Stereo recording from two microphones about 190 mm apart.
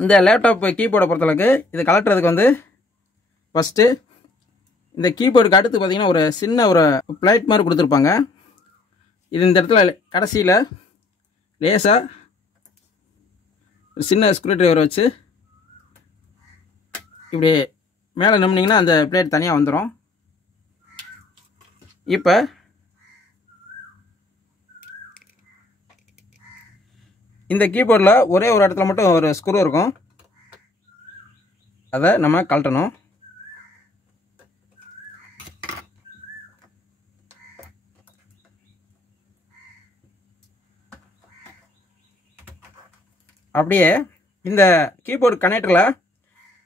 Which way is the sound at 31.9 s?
10° left (ahead or behind).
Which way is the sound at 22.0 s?
Centre (ahead or behind).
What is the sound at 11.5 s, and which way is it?
Speech, 35° left (ahead or behind).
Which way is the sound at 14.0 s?
30° left (ahead or behind).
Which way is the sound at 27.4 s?
10° left (ahead or behind).